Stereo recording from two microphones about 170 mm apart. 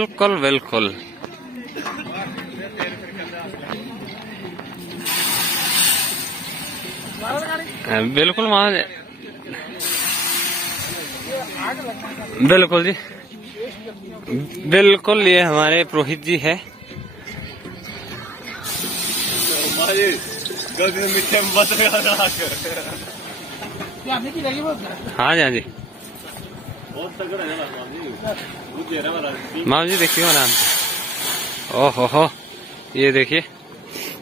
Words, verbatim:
बिल्कुल बिल्कुल बिल्कुल वहाँ बिल्कुल जी बिल्कुल ये हमारे पुरोहित जी है। हाँ जी हाँ जी माम जी देखिए आराम से। ओहो हो ये देखिए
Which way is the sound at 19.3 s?
40° left (ahead or behind).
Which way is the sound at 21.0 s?
45° left (ahead or behind).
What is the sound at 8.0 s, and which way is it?
Speech, 5° left (ahead or behind).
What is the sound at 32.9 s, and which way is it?
Speech, 5° left (ahead or behind).